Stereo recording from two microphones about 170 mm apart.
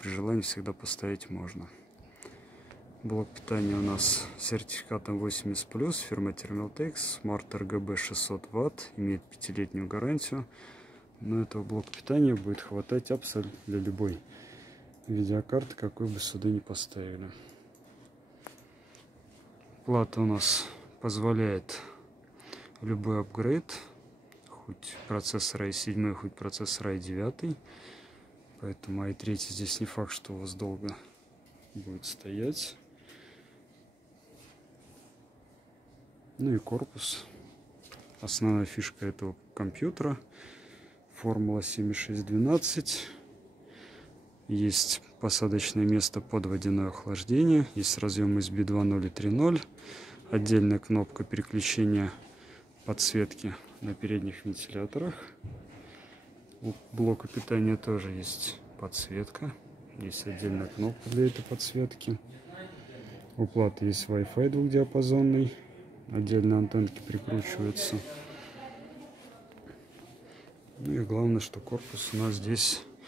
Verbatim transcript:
При желании всегда поставить можно. Блок питания у нас с сертификатом восемьдесят плюс, фирма Thermaltake, Smart эр джи би шестьсот ватт, имеет пятилетнюю гарантию. Но этого блока питания будет хватать абсолютно для любой видеокарты, какой бы сюда ни поставили. Плата у нас позволяет любой апгрейд, хоть процессор ай семь, хоть процессор ай девять. Поэтому ай три здесь не факт, что у вас долго будет стоять. Ну и корпус. Основная фишка этого компьютера. Формула семь шесть двенадцать. Есть посадочное место под водяное охлаждение. Есть разъем ю эс би два ноль и три ноль. Отдельная кнопка переключения подсветки на передних вентиляторах. У блока питания тоже есть подсветка. Есть отдельная кнопка для этой подсветки. У платы есть Wi-Fi двухдиапазонный. Отдельно антенки прикручиваются. Ну и главное, что корпус у нас здесь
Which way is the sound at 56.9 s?
10° right (ahead or behind).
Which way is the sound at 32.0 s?
Centre (ahead or behind).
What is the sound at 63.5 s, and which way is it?
Speech, 25° right (ahead or behind).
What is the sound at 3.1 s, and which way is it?
Speech, 10° left (ahead or behind).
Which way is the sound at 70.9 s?
Centre (ahead or behind).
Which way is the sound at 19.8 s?
5° right (ahead or behind).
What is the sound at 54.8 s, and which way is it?
Speech, 5° right (ahead or behind).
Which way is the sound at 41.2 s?
5° right (ahead or behind).